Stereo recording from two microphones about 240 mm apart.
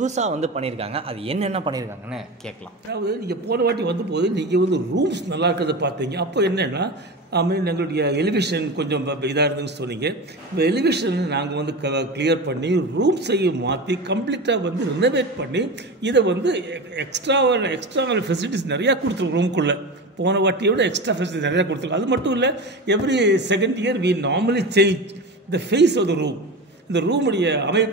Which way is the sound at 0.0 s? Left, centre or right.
Right.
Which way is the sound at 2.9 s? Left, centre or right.
Right.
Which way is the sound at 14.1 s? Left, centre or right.
Right.